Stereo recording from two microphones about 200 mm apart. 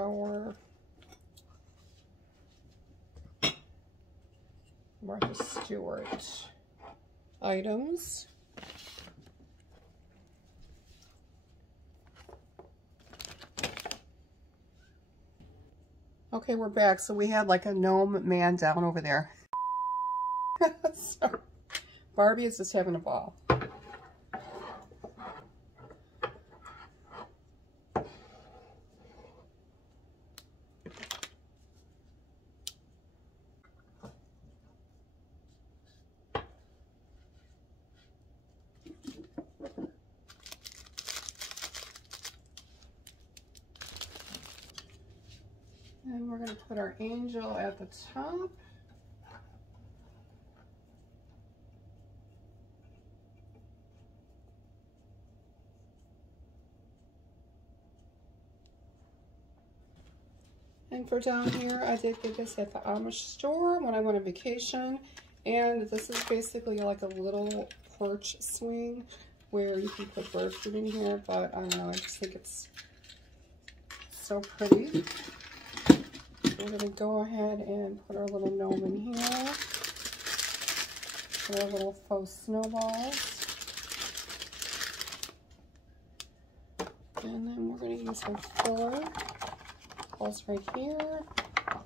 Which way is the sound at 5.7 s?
20° right (ahead or behind).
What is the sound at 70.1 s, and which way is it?
Speech, 30° right (ahead or behind).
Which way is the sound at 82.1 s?
15° right (ahead or behind).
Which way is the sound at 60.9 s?
30° right (ahead or behind).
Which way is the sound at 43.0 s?
45° right (ahead or behind).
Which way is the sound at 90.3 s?
25° right (ahead or behind).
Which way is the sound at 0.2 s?
20° right (ahead or behind).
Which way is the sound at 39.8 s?
5° left (ahead or behind).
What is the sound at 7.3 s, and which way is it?
Speech, 30° right (ahead or behind).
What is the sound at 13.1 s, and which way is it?
Typewriter, 10° left (ahead or behind).